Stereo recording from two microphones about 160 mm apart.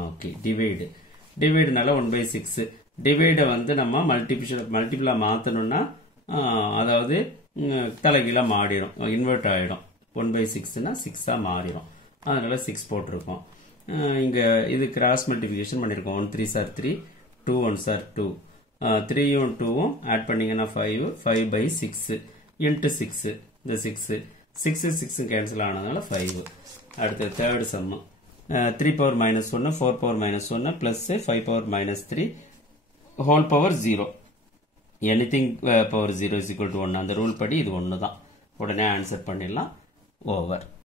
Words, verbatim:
okay divide டிவைடுனால one by six டிவைடை வந்து நம்ம multiple மல்டிபிளா மாற்றணும்னா அதாவது தலைகீழா மாறிடும் இன்வெர்ட் ஆகிடும் ஒன் பை சிக்ஸ்னா சிக்ஸா மாறிடும் அதனால சிக்ஸ் போட்டிருக்கோம் இங்க இது கிராஸ் மல்டிபிகேஷன் பண்ணியிருக்கோம் one three sir three two one sir two த்ரீயும் டூவும் ஆட் பண்ணீங்கன்னா five five by six into six இந்த சிக்ஸ் சிக்ஸ் சிக்ஸ் கேன்சல் ஆனதுனால ஃபைவ் அடுத்து தேர்ட் சம்மு த்ரீ பவர் மைனஸ் ஒன்னு ஃபோர் பவர் மைனஸ் ஒன்னு plus five power minus three whole power zero anything power zero is equal to one அந்த rule படி இது ஒன்று தான் உடனே ஆன்சர் பண்ணிடலாம் ஓவர்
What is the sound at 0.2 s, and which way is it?
Speech, 55° left (ahead or behind).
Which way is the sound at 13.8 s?
55° left (ahead or behind).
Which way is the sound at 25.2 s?
55° left (ahead or behind).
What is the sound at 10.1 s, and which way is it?
Speech, 55° left (ahead or behind).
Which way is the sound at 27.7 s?
50° left (ahead or behind).